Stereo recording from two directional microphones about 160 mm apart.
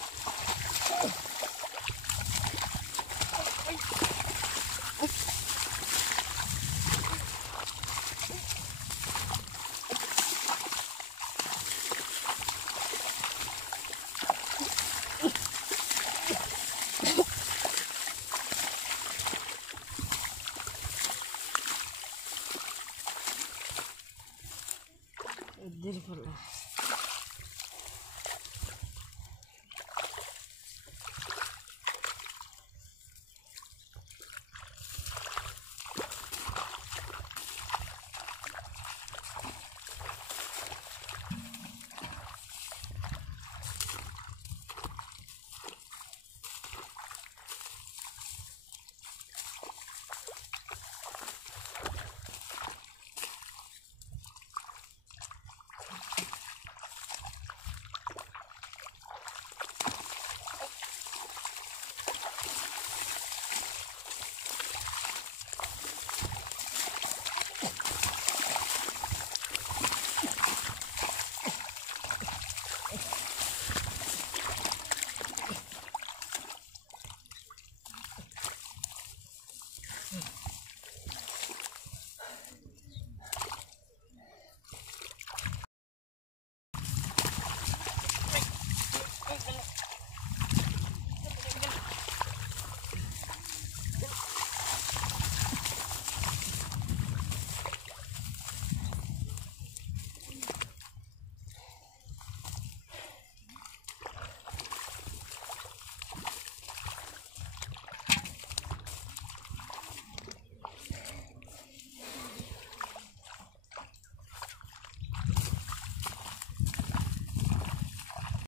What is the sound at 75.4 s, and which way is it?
Boat, 25° left (ahead or behind).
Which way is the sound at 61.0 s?
35° left (ahead or behind).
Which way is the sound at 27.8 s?
40° left (ahead or behind).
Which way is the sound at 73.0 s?
35° left (ahead or behind).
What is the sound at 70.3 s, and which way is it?
Dog, 40° left (ahead or behind).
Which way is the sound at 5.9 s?
50° left (ahead or behind).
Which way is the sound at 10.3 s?
35° left (ahead or behind).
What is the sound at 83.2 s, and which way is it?
Bird, 30° left (ahead or behind).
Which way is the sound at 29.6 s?
25° left (ahead or behind).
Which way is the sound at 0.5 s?
35° left (ahead or behind).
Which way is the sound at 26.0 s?
25° left (ahead or behind).